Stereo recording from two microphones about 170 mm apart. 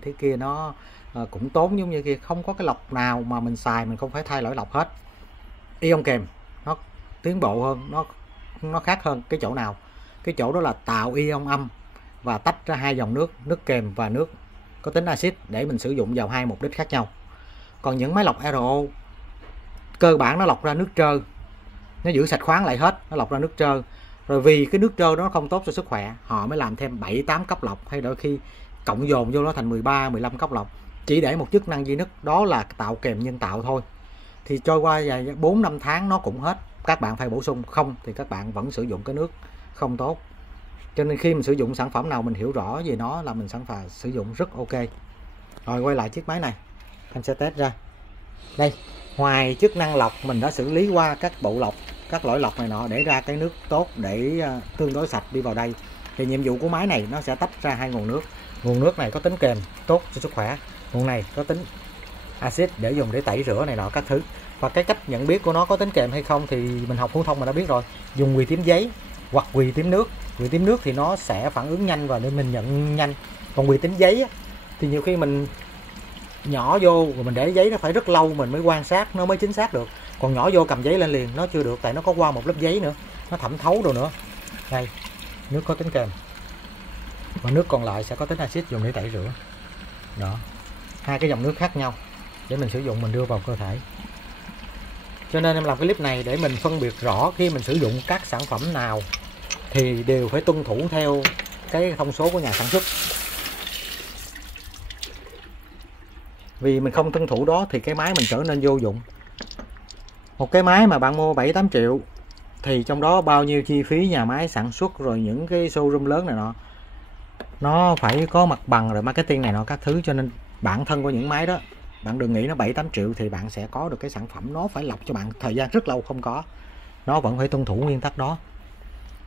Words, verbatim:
thế kia nó à, cũng tốn giống như kia, không có cái lọc nào mà mình xài mình không phải thay lõi lọc hết. Ion kèm nó tiến bộ hơn, nó nó khác hơn cái chỗ nào? Cái chỗ đó là tạo ion âm và tách ra hai dòng nước, nước kèm và nước có tính axit để mình sử dụng vào hai mục đích khác nhau. Còn những máy lọc rờ o cơ bản nó lọc ra nước trơ, nó giữ sạch khoáng lại hết, nó lọc ra nước trơ. Rồi vì cái nước trơ đó nó không tốt cho sức khỏe, họ mới làm thêm bảy tám cấp lọc, hay đôi khi cộng dồn vô nó thành mười ba mười lăm cấp lọc, chỉ để một chức năng duy nhất đó là tạo kèm nhân tạo thôi. Thì trôi qua vài bốn năm tháng nó cũng hết, các bạn phải bổ sung, không thì các bạn vẫn sử dụng cái nước không tốt. Cho nên khi mình sử dụng sản phẩm nào mình hiểu rõ về nó là mình sản phẩm sử dụng rất ok. Rồi quay lại chiếc máy này, anh sẽ test ra. Đây, ngoài chức năng lọc mình đã xử lý qua các bộ lọc, các lõi lọc này nọ để ra cái nước tốt để tương đối sạch đi vào đây. Thì nhiệm vụ của máy này nó sẽ tách ra hai nguồn nước. Nguồn nước này có tính kèm tốt cho sức khỏe, nguồn này có tính axit để dùng để tẩy rửa này nọ các thứ. Và cái cách nhận biết của nó có tính kèm hay không thì mình học phổ thông mình đã biết rồi. Dùng quỳ tím giấy hoặc quỳ tím nước. Quỳ tím nước thì nó sẽ phản ứng nhanh và để mình nhận nhanh. Còn quỳ tím giấy thì nhiều khi mình nhỏ vô rồi mình để giấy nó phải rất lâu mình mới quan sát, nó mới chính xác được. Còn nhỏ vô cầm giấy lên liền nó chưa được, tại nó có qua một lớp giấy nữa, nó thẩm thấu rồi nữa. Đây, nước có tính kèm và nước còn lại sẽ có tính axit dùng để tẩy rửa. Đó, hai cái dòng nước khác nhau để mình sử dụng, mình đưa vào cơ thể. Cho nên em làm cái clip này để mình phân biệt rõ khi mình sử dụng các sản phẩm nào thì đều phải tuân thủ theo cái thông số của nhà sản xuất. Vì mình không tuân thủ đó thì cái máy mình trở nên vô dụng. Một cái máy mà bạn mua bảy tám triệu thì trong đó bao nhiêu chi phí nhà máy sản xuất rồi những cái showroom lớn này nọ, nó phải có mặt bằng rồi marketing này nọ các thứ. Cho nên bản thân của những máy đó bạn đừng nghĩ nó bảy tám triệu thì bạn sẽ có được cái sản phẩm, nó phải lọc cho bạn thời gian rất lâu, không có. Nó vẫn phải tuân thủ nguyên tắc đó.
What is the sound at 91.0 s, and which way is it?
Speech, 5° left (ahead or behind).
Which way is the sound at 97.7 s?
Centre (ahead or behind).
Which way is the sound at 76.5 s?
10° left (ahead or behind).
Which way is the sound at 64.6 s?
10° left (ahead or behind).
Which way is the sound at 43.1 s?
10° left (ahead or behind).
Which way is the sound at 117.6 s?
10° left (ahead or behind).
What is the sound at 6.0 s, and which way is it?
A man's voice, 10° left (ahead or behind).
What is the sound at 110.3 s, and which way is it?
Speech, 15° left (ahead or behind).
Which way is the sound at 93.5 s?
10° left (ahead or behind).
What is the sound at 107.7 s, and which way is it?
Speech, 10° left (ahead or behind).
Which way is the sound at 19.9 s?
5° left (ahead or behind).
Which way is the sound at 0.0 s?
10° left (ahead or behind).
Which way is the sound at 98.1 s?
10° left (ahead or behind).